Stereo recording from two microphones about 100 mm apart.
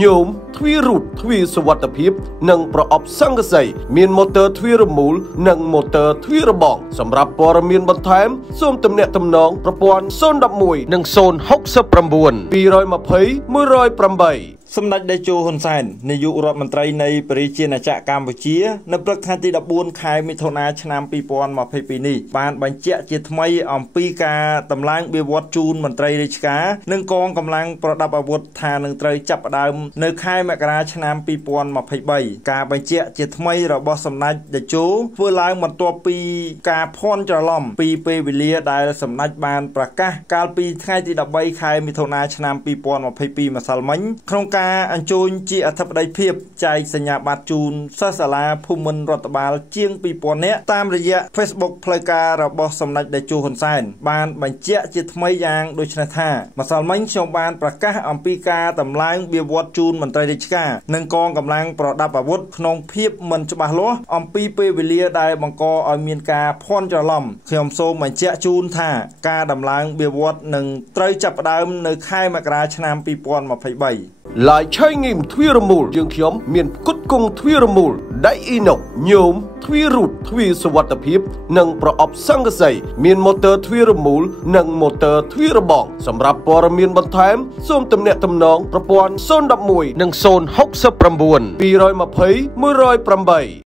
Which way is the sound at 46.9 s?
25° left (ahead or behind).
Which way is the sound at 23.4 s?
20° left (ahead or behind).